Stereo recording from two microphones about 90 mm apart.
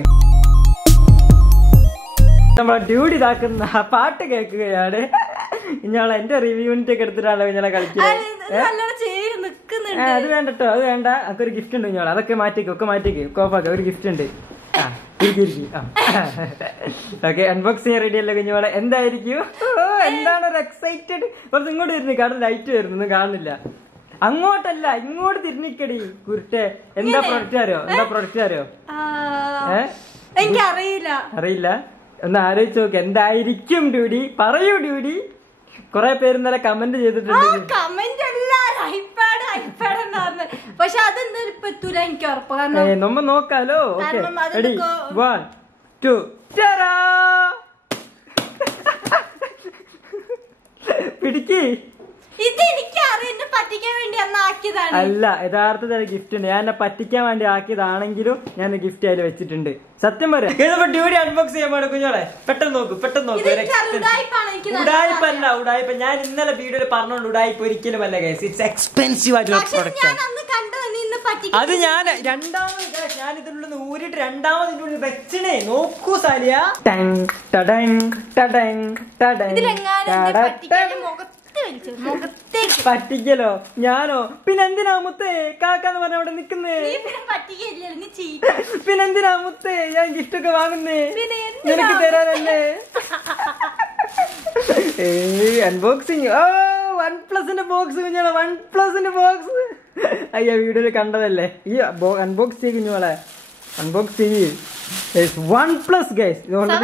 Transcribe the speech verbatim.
നമ്മളെ ഡ്യൂട്ടി ഇതാക്കുന്ന പാട്ട് കേൾക്കുകയാണ്. ഇയാളെ എന്റെ റിവ്യൂണിറ്റി ഒക്കെ എടുത്തിട്ടാണല്ലോ ഇയാളെ കളിക്കുന്നത്. അത് വേണ്ടട്ടോ, അത് വേണ്ട. അതൊക്കെ ഒരു ഗിഫ്റ്റ് ഉണ്ട് ഇയാളെ. അതൊക്കെ മാറ്റിക്കോ, ഒക്കെ മാറ്റിക്ക്, കോപ്പാക്ക. ഒരു ഗിഫ്റ്റ് ഉണ്ട്. ഓക്കെ, അൺബോക്സിങ് റെഡി അല്ലേ കുഞ്ഞോളെ? എന്തായിരിക്കും? എന്താണ് ഒരു എക്സൈറ്റഡ്? കുറച്ച് ഇങ്ങോട്ട് തിരിഞ്ഞു, കാരണം ലൈറ്റ് വരുന്നു, കാണുന്നില്ല. അങ്ങോട്ടല്ല, ഇങ്ങോട്ട് തിരിഞ്ഞിക്കടി കുരുട്ടെ. എന്താ പ്രൊഡക്റ്റ് അറിയോ? എന്താ പ്രൊഡക്റ്റ് അറിയോ? എനിക്കറിയില്ല. അറിയില്ല? ഒന്ന് ആലോചിച്ച് നോക്ക്, എന്തായിരിക്കും ഡ്യൂഡി? പറയൂ ഡ്യൂഡി. കൊറേ പേര് ഇന്നലെ കമന്റ് ചെയ്തിട്ടുണ്ട്. കമന്റ് അല്ല, ഐപാഡ് ഐപാഡ് എന്നാണ്. പക്ഷെ അതെന്തായാലും ഇപ്പൊ എത്തൂല, എനിക്ക് ഉറപ്പ്. കാരണം നമ്മ നോക്കാലോ. റെഡി, വൺ ടു പിടിക്ക്. ഇത് എനിക്കറിയാം, എന്നെ പറ്റിക്കാൻ വേണ്ടി അന്ന് ആക്കിയതാണ്. അല്ല, യഥാർത്ഥത്തിൽ ഗിഫ്റ്റ് ഉണ്ട്. ഞാൻ എന്നെ പറ്റിക്കാൻ വേണ്ടി ആക്കിയതാണെങ്കിലും ഞാൻ ഗിഫ്റ്റ് അതിൽ വെച്ചിട്ടുണ്ട്. സത്യം പറയാം. ഡ്യൂഡി അൺബോക്സ് ചെയ്യാൻ പാടും കുഞ്ഞോളെ. പെട്ടെന്ന് നോക്കൂ, പെട്ടെന്ന് നോക്കൂ. ഉടായ്പല്ല, ഉടായ്പ. ഞാൻ ഇന്നലെ വീഡിയോയിൽ പറഞ്ഞോണ്ട് ഉടായ്പ ഒരിക്കലും അല്ല ഗൈസ്. ഇറ്റ്സ് എക്സ്പെൻസീവ് ആയിട്ടുള്ള പ്രോഡക്റ്റ്. അത് ഞാൻ രണ്ടാമത് ഞാൻ ഇതിനുള്ളിൽ ഊരിട്ട് രണ്ടാമത് ഇതിന്റെ ഉള്ളിൽ വെച്ചണേ. നോക്കൂ സാലിയ. പറ്റിക്കലോ ഞാനോ? പിന്നെന്തിനാ മുത്തേ കാക്കാന്ന് പറഞ്ഞ അവിടെ നിക്കുന്നേ? പിന്നെന്തിനാ മുത്തേ ഞാൻ ഗിഫ്റ്റ് ഒക്കെ വാങ്ങുന്നേ? നിനക്ക് തരാനല്ലേ? അൺബോക്സിങ്. ഓ, വൺ പ്ലസിന്റെ ബോക്സ് കുഞ്ഞോളെ, വൺ പ്ലസിന്റെ ബോക്സ്. അയ്യോ, വീഡിയോയിൽ കണ്ടതല്ലേ. ഈ അൺബോക്സ് ചെയ്യ കുഞ്ഞോളെ, അൺബോക്സ് ചെയ്യ്. One plus guys.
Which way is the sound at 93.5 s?
15° left (ahead or behind).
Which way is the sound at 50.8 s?
20° left (ahead or behind).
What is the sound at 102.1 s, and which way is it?
Speech, 35° left (ahead or behind).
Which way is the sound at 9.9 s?
20° left (ahead or behind).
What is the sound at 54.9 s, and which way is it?
Speech, 20° left (ahead or behind).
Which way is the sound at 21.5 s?
25° left (ahead or behind).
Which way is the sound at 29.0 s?
10° left (ahead or behind).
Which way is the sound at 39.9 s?
10° left (ahead or behind).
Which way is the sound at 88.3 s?
20° left (ahead or behind).